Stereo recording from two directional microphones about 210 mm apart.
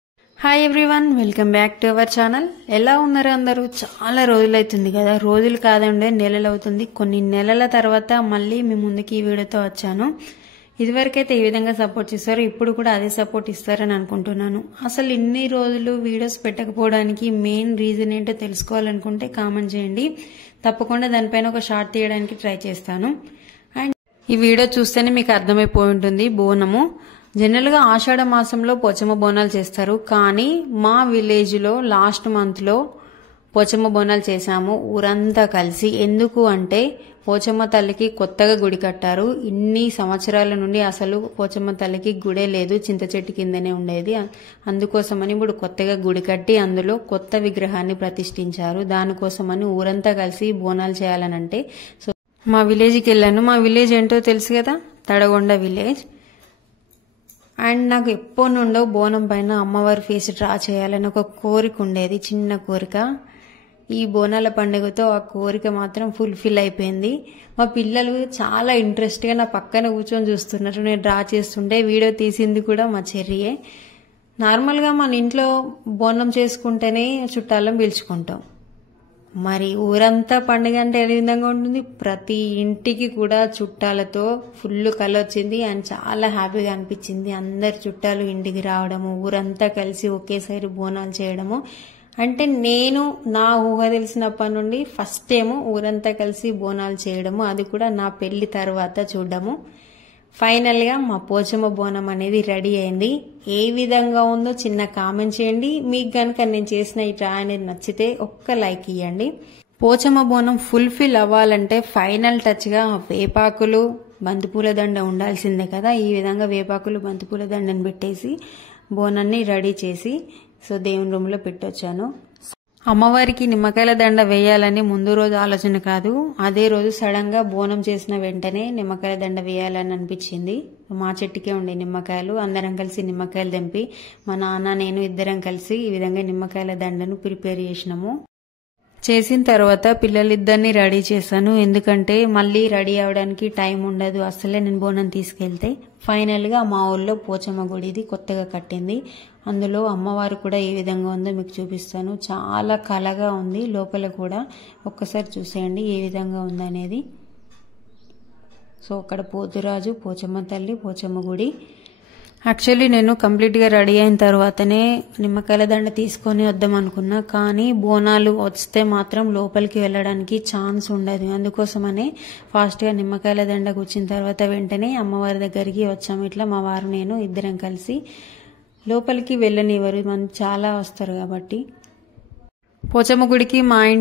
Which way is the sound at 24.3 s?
50° left (ahead or behind).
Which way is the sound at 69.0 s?
40° left (ahead or behind).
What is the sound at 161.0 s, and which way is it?
Speech, 25° left (ahead or behind).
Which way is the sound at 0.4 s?
55° left (ahead or behind).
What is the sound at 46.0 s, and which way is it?
A woman's voice, 40° left (ahead or behind).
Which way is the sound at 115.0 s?
40° left (ahead or behind).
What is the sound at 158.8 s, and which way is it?
Speech, 25° left (ahead or behind).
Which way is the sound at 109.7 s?
50° left (ahead or behind).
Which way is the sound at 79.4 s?
40° left (ahead or behind).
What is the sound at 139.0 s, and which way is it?
A woman's voice, 50° left (ahead or behind).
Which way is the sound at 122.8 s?
50° left (ahead or behind).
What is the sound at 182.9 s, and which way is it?
Speech, 50° left (ahead or behind).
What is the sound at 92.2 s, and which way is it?
A woman's voice, 35° left (ahead or behind).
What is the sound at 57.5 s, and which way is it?
Speech, 40° left (ahead or behind).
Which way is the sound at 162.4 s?
50° left (ahead or behind).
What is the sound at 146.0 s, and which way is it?
Speech, 35° left (ahead or behind).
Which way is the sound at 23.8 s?
40° left (ahead or behind).